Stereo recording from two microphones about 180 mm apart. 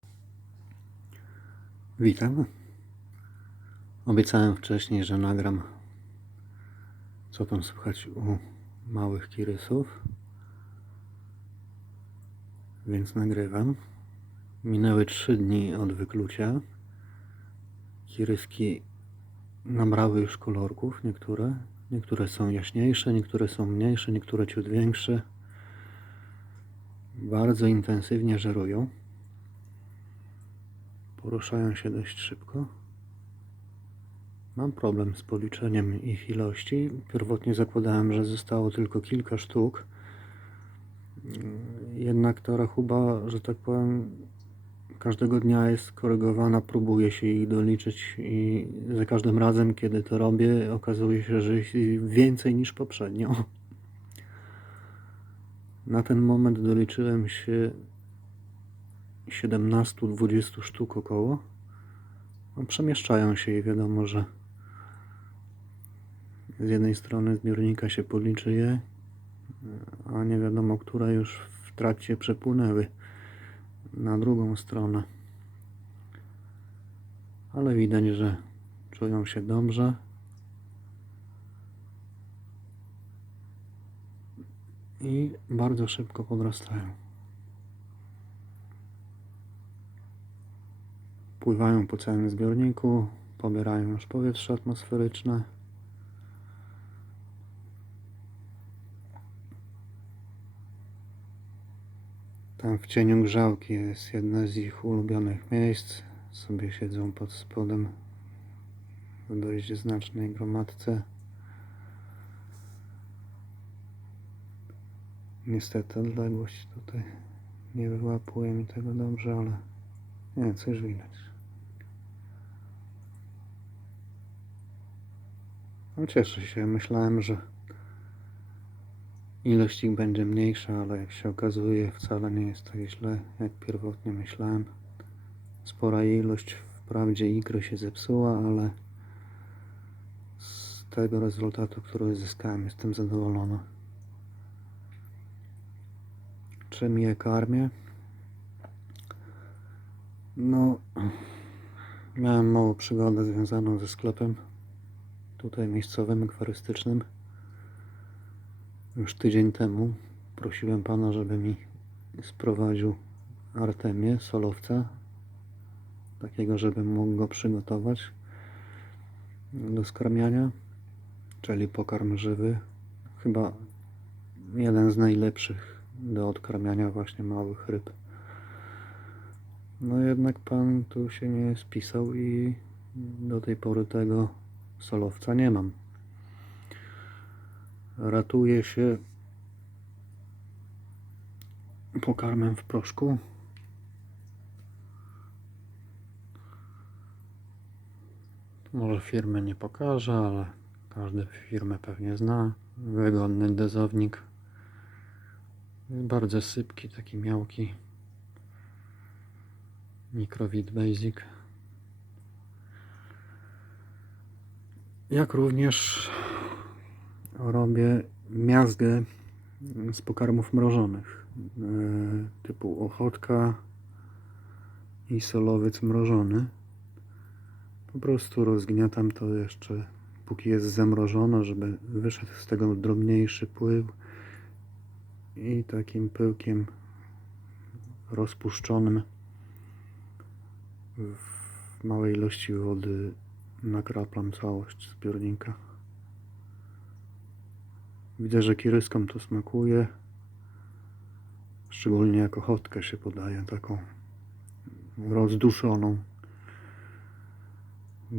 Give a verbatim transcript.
Witam. Obiecałem wcześniej, że nagram, co tam słychać u małych kirysów, więc nagrywam. Minęły trzy dni od wyklucia. Kiryski nabrały już kolorków, niektóre. Niektóre są jaśniejsze, niektóre są mniejsze, niektóre ciut większe. Bardzo intensywnie żerują. Poruszają się dość szybko. Mam problem z policzeniem ich ilości. Pierwotnie zakładałem, że zostało tylko kilka sztuk. Jednak ta rachuba, że tak powiem, każdego dnia jest korygowana, próbuje się ich doliczyć i za każdym razem, kiedy to robię, okazuje się, że jest więcej niż poprzednio. Na ten moment doliczyłem się siedemnaście do dwudziestu sztuk około. No, przemieszczają się i wiadomo, że z jednej strony zbiornika się policzy je, a nie wiadomo, które już w trakcie przepłynęły na drugą stronę. Ale widać, że czują się dobrze. I bardzo szybko podrastają. Pływają po całym zbiorniku, pobierają już powietrze atmosferyczne. Tam w cieniu grzałki jest jedno z ich ulubionych miejsc. Sobie siedzą pod spodem w dość znacznej gromadce. Niestety odległość tutaj nie wyłapuje mi tego dobrze, ale nie, coś widać. No, cieszę się, myślałem, że ilość ich będzie mniejsza, ale jak się okazuje, wcale nie jest tak źle, jak pierwotnie myślałem. Spora ilość wprawdzie ikry się zepsuła, ale z tego rezultatu, który uzyskałem, jestem zadowolony. Czym je karmię? No, miałem małą przygodę związaną ze sklepem tutaj miejscowym, akwarystycznym. Już tydzień temu prosiłem pana, żeby mi sprowadził artemię, solowca, takiego, żebym mógł go przygotować do skarmiania, czyli pokarm żywy. Chyba jeden z najlepszych do odkarmiania właśnie małych ryb. No jednak pan tu się nie spisał i do tej pory tego solowca nie mam. Ratuję się pokarmem w proszku. Może firmy nie pokażę, ale każdy firmę pewnie zna. Wygodny dezownik. Bardzo sypki, taki miałki. Microvit Basic. Jak również robię miazgę z pokarmów mrożonych typu ochotka i solowiec mrożony. Po prostu rozgniatam to jeszcze, póki jest zamrożone, żeby wyszedł z tego drobniejszy pył i takim pyłkiem rozpuszczonym w małej ilości wody nakraplam całość zbiornika. Widzę, że kiryskom to smakuje, szczególnie jak ochotkę się podaje, taką rozduszoną.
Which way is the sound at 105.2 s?
5° right (ahead or behind).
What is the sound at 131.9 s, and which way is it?
Speech, 30° right (ahead or behind).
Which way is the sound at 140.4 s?
30° right (ahead or behind).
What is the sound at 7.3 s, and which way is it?
Speech, 10° right (ahead or behind).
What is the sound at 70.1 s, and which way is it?
Speech, 10° right (ahead or behind).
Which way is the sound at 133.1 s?
10° right (ahead or behind).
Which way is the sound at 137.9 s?
30° right (ahead or behind).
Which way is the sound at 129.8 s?
10° right (ahead or behind).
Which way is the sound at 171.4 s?
10° right (ahead or behind).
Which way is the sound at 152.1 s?
10° right (ahead or behind).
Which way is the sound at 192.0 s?
5° right (ahead or behind).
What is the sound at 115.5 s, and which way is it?
Speech, 5° right (ahead or behind).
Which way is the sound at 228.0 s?
5° right (ahead or behind).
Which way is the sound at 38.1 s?
35° right (ahead or behind).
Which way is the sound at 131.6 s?
10° right (ahead or behind).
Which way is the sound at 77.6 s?
10° right (ahead or behind).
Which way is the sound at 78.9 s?
10° right (ahead or behind).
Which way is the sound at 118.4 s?
10° right (ahead or behind).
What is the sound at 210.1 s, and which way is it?
Speech, centre (ahead or behind).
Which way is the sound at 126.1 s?
30° right (ahead or behind).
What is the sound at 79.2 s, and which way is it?
Speech, 10° right (ahead or behind).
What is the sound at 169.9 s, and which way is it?
Speech, 10° right (ahead or behind).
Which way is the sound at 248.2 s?
10° right (ahead or behind).